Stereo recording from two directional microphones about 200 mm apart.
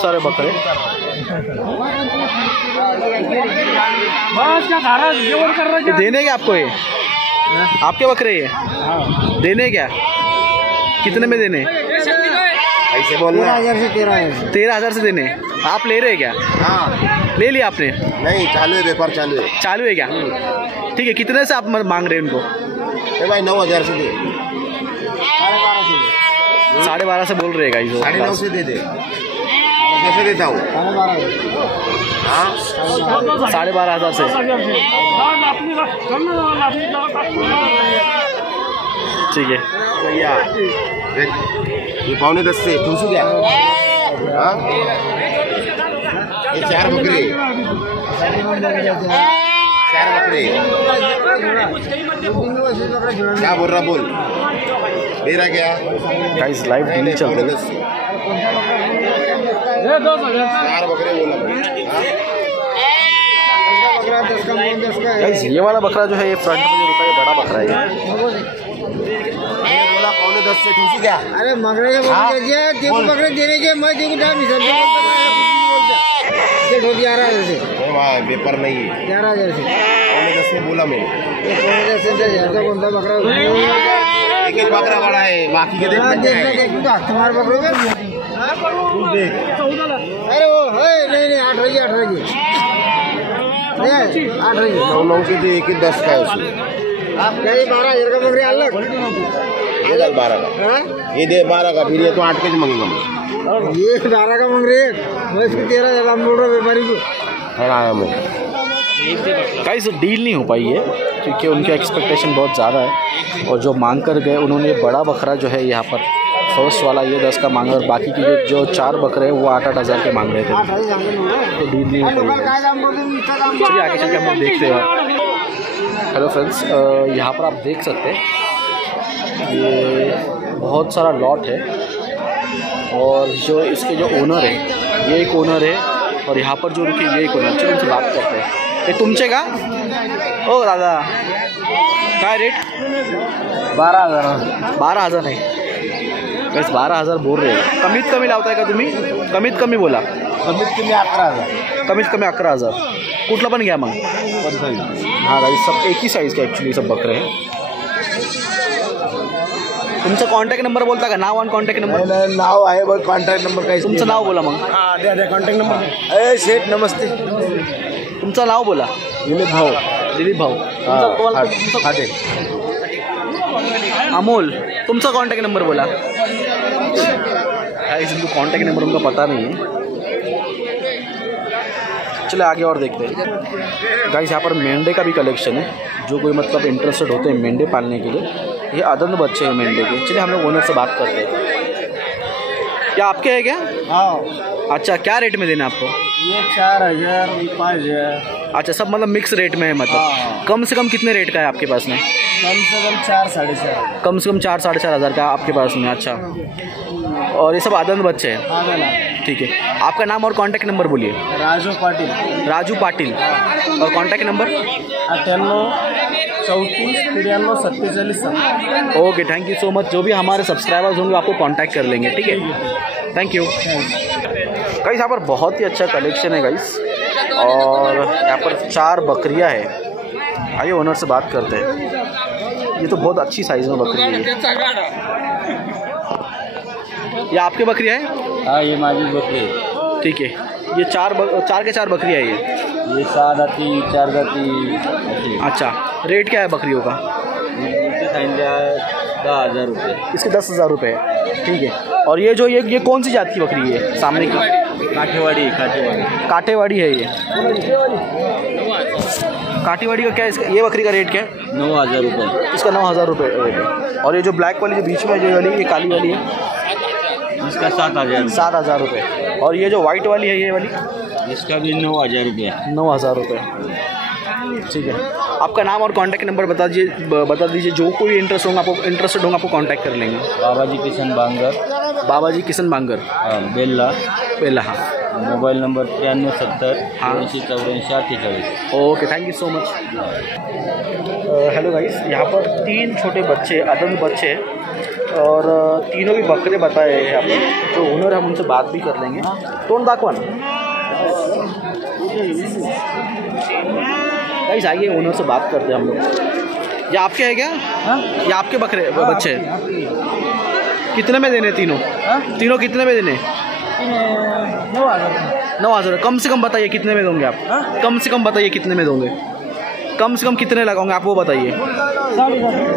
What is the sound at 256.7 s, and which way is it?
Speech, 5° left (ahead or behind).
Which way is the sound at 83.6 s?
25° right (ahead or behind).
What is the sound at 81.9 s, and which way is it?
A man's voice, 60° left (ahead or behind).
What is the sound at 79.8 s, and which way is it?
Sheep, 40° right (ahead or behind).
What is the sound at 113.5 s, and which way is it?
Speech, centre (ahead or behind).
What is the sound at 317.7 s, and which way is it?
A man's voice, 5° left (ahead or behind).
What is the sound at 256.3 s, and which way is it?
Speech, 5° right (ahead or behind).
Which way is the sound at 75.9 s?
35° right (ahead or behind).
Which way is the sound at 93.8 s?
55° left (ahead or behind).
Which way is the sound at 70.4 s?
25° right (ahead or behind).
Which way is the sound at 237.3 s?
Centre (ahead or behind).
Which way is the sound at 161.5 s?
5° right (ahead or behind).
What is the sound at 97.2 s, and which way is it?
A man's voice, 45° left (ahead or behind).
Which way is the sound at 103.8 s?
65° left (ahead or behind).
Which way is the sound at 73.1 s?
60° left (ahead or behind).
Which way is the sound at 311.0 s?
5° left (ahead or behind).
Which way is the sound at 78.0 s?
40° left (ahead or behind).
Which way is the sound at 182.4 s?
Centre (ahead or behind).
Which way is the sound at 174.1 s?
15° left (ahead or behind).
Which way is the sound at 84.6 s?
60° left (ahead or behind).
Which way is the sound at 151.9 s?
15° left (ahead or behind).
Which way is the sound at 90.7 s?
60° left (ahead or behind).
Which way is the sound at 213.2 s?
55° left (ahead or behind).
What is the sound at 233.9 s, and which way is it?
Speech, 60° left (ahead or behind).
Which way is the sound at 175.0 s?
5° left (ahead or behind).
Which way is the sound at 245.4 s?
Centre (ahead or behind).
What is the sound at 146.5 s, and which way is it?
A man's voice, centre (ahead or behind).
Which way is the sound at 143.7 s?
15° right (ahead or behind).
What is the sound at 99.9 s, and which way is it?
A man's voice, 35° right (ahead or behind).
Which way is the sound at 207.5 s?
10° left (ahead or behind).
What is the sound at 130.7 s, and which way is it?
Speech, centre (ahead or behind).